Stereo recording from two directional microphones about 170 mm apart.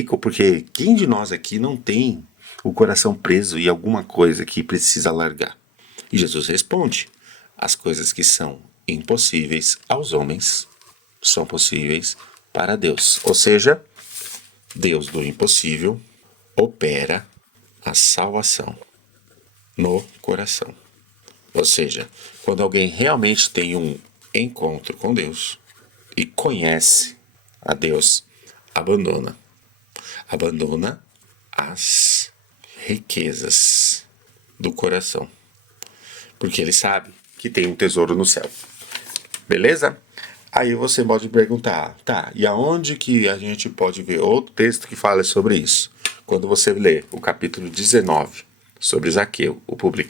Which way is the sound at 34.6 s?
50° right (ahead or behind).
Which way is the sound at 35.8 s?
50° right (ahead or behind).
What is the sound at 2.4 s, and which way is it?
Speech, 15° right (ahead or behind).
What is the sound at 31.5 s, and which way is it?
Owl, 50° right (ahead or behind).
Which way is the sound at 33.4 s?
50° right (ahead or behind).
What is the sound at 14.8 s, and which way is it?
Speech, 35° right (ahead or behind).